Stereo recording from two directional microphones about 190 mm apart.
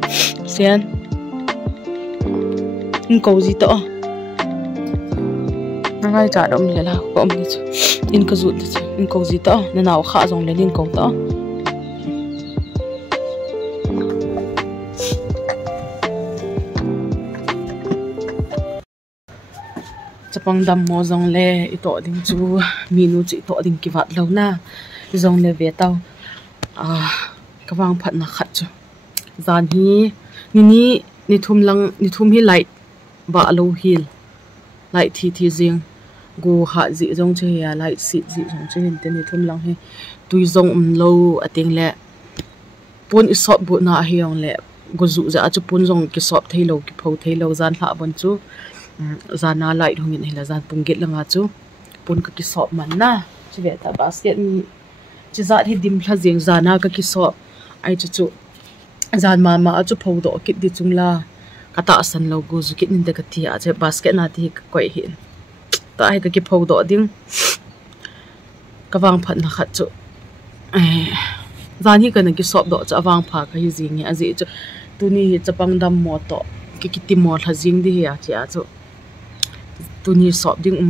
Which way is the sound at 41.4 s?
Centre (ahead or behind).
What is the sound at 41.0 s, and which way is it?
Speech, 20° right (ahead or behind).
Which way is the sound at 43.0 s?
5° left (ahead or behind).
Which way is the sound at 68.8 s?
Centre (ahead or behind).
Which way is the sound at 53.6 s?
35° right (ahead or behind).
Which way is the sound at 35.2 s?
5° left (ahead or behind).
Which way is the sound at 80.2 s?
Centre (ahead or behind).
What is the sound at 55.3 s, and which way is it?
Speech, 10° right (ahead or behind).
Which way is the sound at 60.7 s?
10° left (ahead or behind).